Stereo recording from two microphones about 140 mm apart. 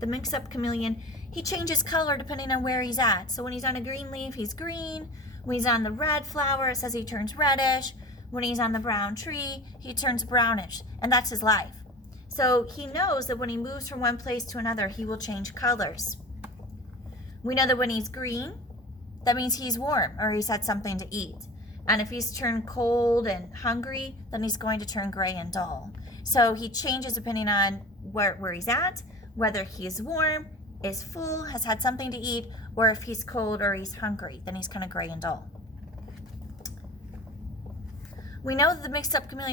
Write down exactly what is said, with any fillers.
the mix-up chameleon, he changes color depending on where he's at. So when he's on a green leaf, he's green. When he's on the red flower, it says he turns reddish. When he's on the brown tree, he turns brownish, and that's his life. So he knows that when he moves from one place to another, he will change colors. We know that when he's green, that means he's warm or he's had something to eat. And if he's turned cold and hungry, then he's going to turn gray and dull. So he changes depending on where, where he's at, whether he's warm, is full, has had something to eat, or if he's cold or he's hungry, then he's kind of gray and dull. We know that the mixed up chameleon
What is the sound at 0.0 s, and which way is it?
A woman's voice, 25° left (ahead or behind).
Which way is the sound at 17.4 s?
25° left (ahead or behind).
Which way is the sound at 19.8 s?
25° left (ahead or behind).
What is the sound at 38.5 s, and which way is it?
A woman's voice, 25° left (ahead or behind).